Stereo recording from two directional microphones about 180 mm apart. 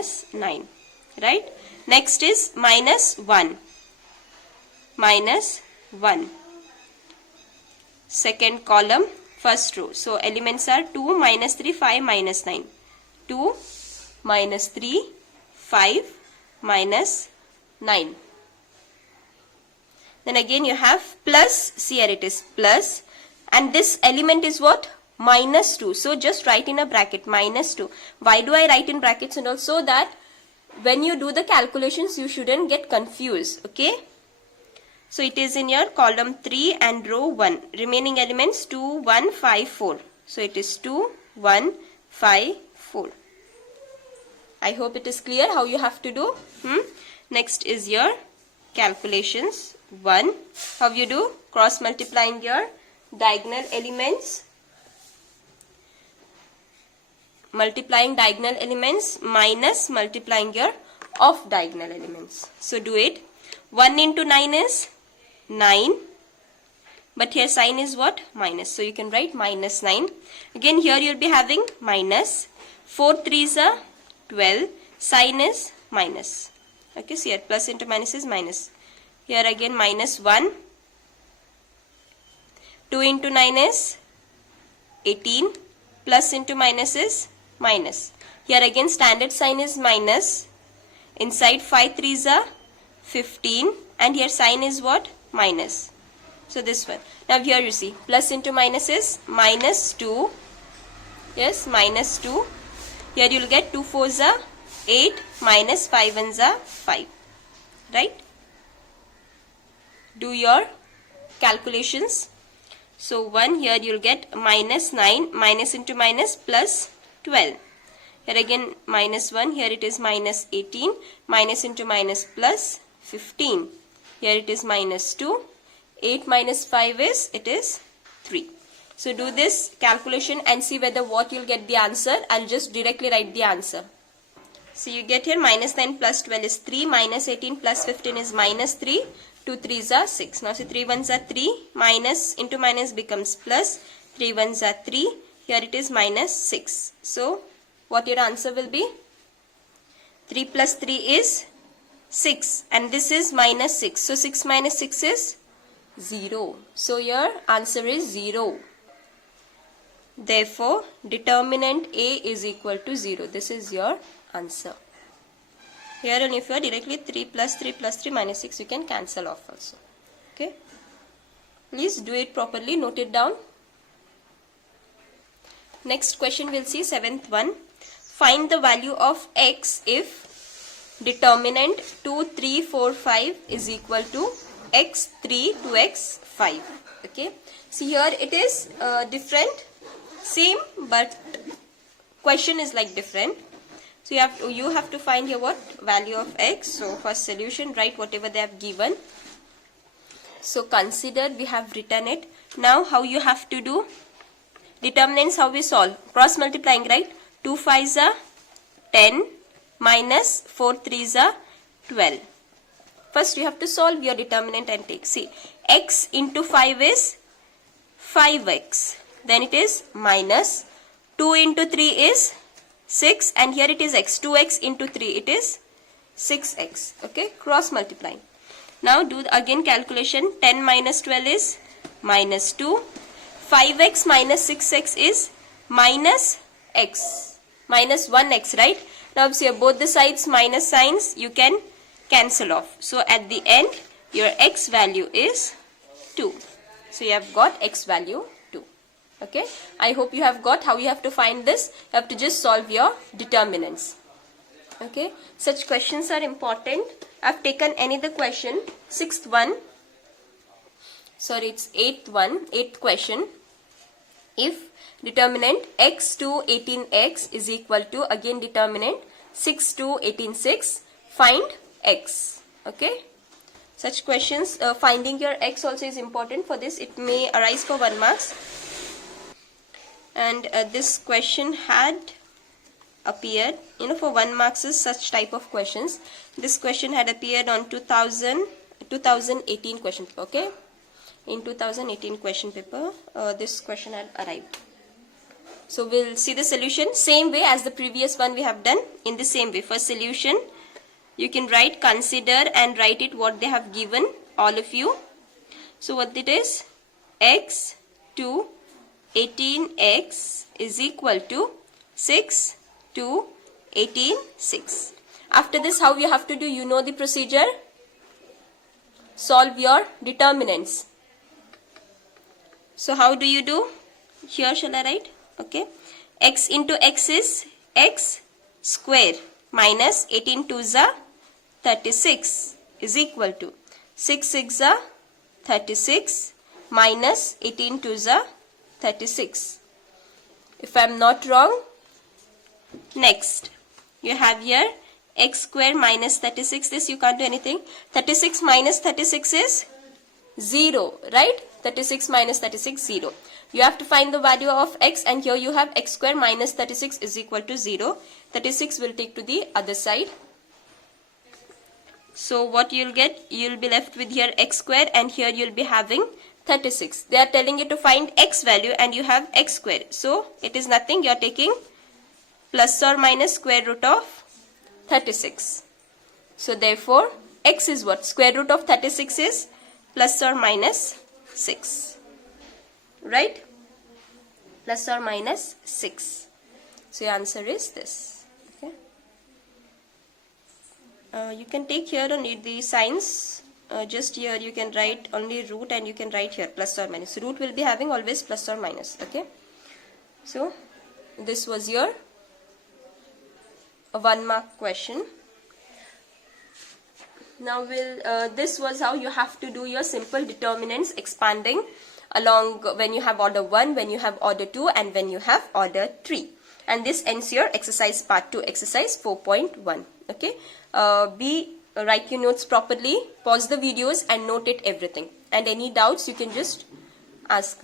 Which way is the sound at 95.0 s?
30° left (ahead or behind).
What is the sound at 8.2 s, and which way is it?
A woman's voice, 35° left (ahead or behind).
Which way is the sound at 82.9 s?
30° left (ahead or behind).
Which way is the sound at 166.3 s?
30° left (ahead or behind).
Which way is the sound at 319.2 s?
25° left (ahead or behind).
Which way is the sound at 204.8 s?
25° left (ahead or behind).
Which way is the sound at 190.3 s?
25° left (ahead or behind).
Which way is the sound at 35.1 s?
30° left (ahead or behind).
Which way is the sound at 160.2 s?
30° left (ahead or behind).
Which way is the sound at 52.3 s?
10° left (ahead or behind).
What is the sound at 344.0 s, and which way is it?
A woman's voice, 30° left (ahead or behind).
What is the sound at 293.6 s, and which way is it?
A woman's voice, 10° left (ahead or behind).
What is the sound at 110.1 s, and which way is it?
A woman's voice, 30° left (ahead or behind).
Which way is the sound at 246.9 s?
30° left (ahead or behind).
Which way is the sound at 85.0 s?
30° left (ahead or behind).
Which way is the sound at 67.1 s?
30° left (ahead or behind).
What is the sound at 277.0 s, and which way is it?
Speech, 20° left (ahead or behind).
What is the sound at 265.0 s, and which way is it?
A woman's voice, 25° left (ahead or behind).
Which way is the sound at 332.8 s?
30° left (ahead or behind).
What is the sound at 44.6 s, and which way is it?
A woman's voice, 25° left (ahead or behind).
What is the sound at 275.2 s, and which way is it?
A woman's voice, centre (ahead or behind).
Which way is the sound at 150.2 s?
30° left (ahead or behind).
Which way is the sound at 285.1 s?
25° left (ahead or behind).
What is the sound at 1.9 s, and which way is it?
Speech, 30° left (ahead or behind).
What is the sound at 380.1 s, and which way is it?
A woman's voice, 25° left (ahead or behind).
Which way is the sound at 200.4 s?
25° left (ahead or behind).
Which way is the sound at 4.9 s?
35° left (ahead or behind).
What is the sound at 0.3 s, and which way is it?
Speech, 35° left (ahead or behind).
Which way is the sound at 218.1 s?
25° left (ahead or behind).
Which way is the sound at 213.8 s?
20° left (ahead or behind).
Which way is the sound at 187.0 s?
25° left (ahead or behind).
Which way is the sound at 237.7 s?
30° left (ahead or behind).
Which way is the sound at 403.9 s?
20° left (ahead or behind).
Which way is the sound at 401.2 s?
25° left (ahead or behind).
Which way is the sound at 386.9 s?
20° left (ahead or behind).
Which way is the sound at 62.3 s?
30° left (ahead or behind).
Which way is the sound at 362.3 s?
30° left (ahead or behind).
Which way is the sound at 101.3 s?
30° left (ahead or behind).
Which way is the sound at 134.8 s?
30° left (ahead or behind).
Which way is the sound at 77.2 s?
35° left (ahead or behind).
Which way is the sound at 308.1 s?
30° left (ahead or behind).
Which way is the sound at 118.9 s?
30° left (ahead or behind).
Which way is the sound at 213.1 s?
25° left (ahead or behind).